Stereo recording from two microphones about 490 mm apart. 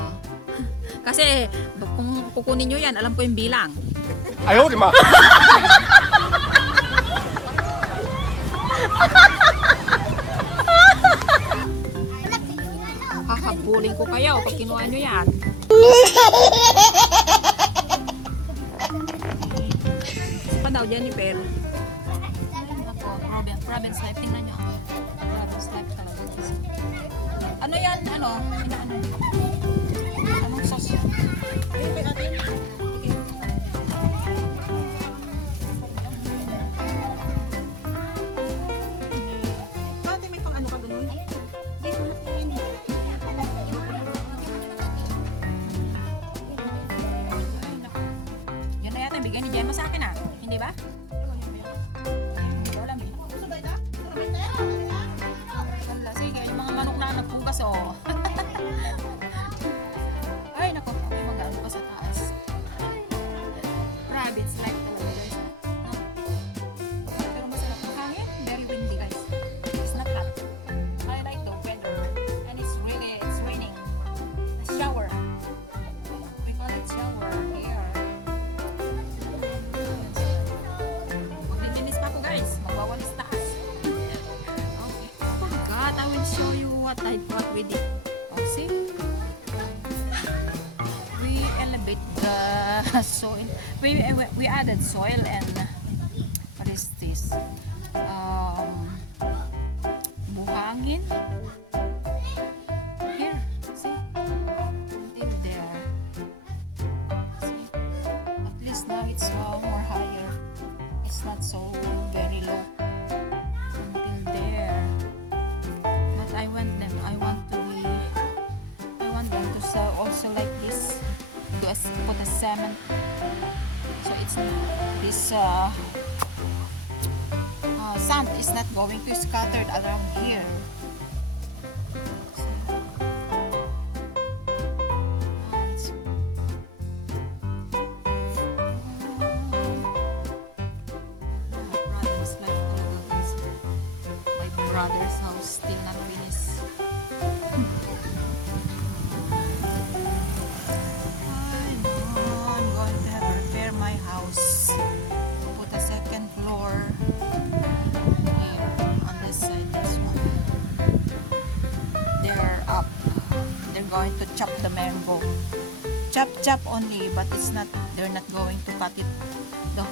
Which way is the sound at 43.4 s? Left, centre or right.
Centre.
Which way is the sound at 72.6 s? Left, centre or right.
Right.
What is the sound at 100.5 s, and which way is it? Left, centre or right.
Sizzle, right.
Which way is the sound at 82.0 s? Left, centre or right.
Right.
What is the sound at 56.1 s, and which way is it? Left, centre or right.
Music, right.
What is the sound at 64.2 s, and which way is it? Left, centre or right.
Music, right.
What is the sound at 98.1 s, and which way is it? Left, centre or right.
Speech, right.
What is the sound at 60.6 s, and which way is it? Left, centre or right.
Music, right.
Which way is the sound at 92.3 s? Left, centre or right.
Right.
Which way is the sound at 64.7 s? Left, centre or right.
Centre.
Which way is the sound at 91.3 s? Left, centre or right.
Right.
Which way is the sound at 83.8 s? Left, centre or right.
Centre.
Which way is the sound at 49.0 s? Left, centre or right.
Right.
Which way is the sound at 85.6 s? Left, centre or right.
Right.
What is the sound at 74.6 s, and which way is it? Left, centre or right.
Music, right.